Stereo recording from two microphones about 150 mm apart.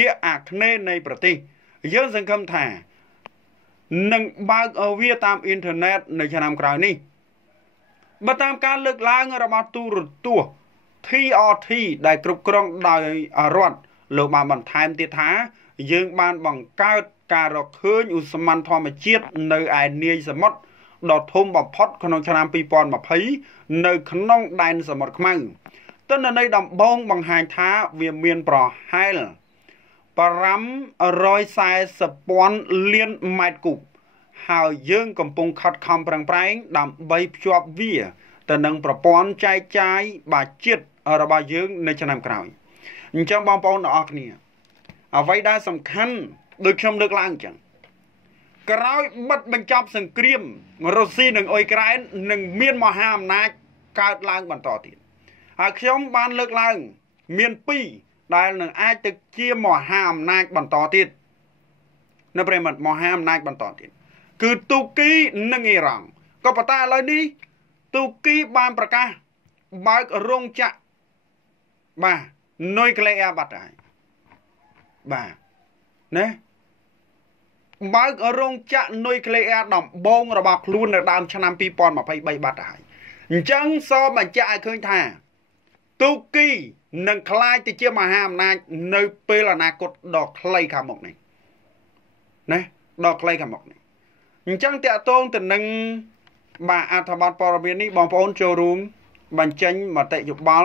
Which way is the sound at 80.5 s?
60° right (ahead or behind).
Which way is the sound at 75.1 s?
60° right (ahead or behind).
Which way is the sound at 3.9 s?
55° right (ahead or behind).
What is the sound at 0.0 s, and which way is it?
Speech, 55° right (ahead or behind).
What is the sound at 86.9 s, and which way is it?
Speech, 60° right (ahead or behind).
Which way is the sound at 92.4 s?
60° right (ahead or behind).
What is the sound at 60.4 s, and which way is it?
Speech, 55° right (ahead or behind).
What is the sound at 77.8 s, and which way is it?
Speech, 65° right (ahead or behind).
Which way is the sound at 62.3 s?
55° right (ahead or behind).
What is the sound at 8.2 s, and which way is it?
Speech, 55° right (ahead or behind).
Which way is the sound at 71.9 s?
60° right (ahead or behind).